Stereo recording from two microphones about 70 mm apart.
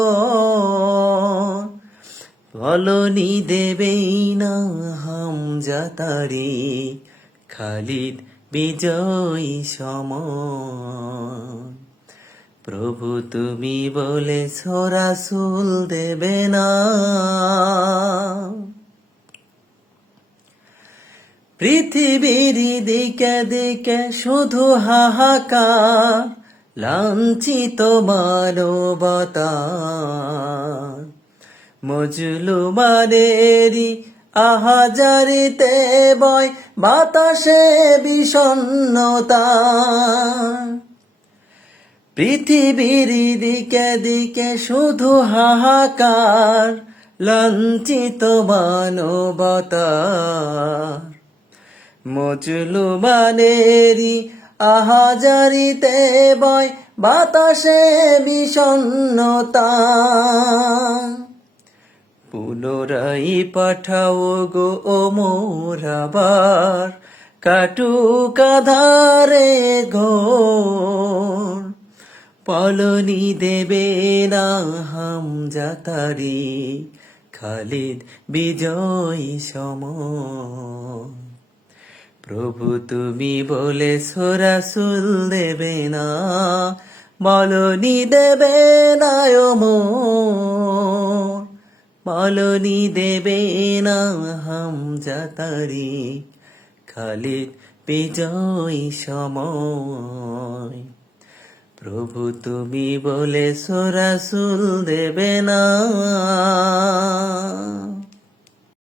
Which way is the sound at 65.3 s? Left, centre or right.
Right.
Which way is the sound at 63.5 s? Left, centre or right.
Right.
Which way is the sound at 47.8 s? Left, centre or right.
Right.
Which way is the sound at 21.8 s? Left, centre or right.
Right.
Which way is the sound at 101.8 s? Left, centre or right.
Centre.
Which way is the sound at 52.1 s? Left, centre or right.
Centre.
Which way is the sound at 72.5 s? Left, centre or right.
Right.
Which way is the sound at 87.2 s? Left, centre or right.
Right.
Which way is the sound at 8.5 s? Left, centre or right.
Right.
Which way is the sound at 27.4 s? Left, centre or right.
Right.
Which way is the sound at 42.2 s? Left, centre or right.
Centre.